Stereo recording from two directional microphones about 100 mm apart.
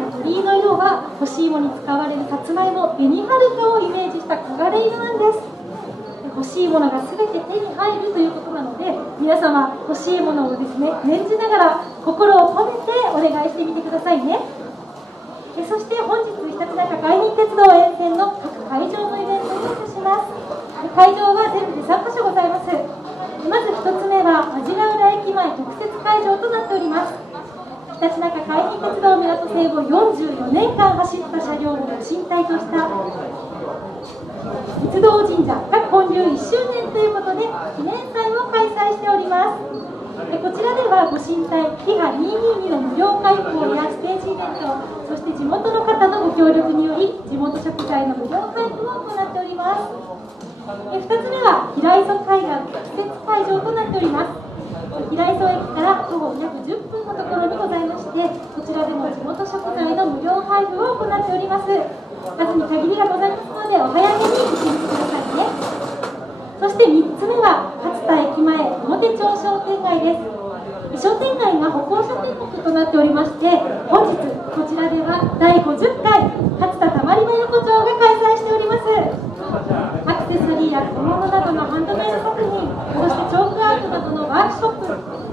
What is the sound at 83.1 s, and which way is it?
Chatter, 30° right (ahead or behind).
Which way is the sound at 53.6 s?
25° right (ahead or behind).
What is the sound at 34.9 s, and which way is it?
A woman's voice, 20° right (ahead or behind).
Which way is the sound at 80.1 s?
30° right (ahead or behind).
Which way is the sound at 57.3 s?
20° right (ahead or behind).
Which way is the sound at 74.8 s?
25° right (ahead or behind).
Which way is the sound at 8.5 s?
25° right (ahead or behind).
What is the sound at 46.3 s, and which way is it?
A woman's voice, 25° right (ahead or behind).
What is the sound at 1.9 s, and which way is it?
A woman's voice, 30° right (ahead or behind).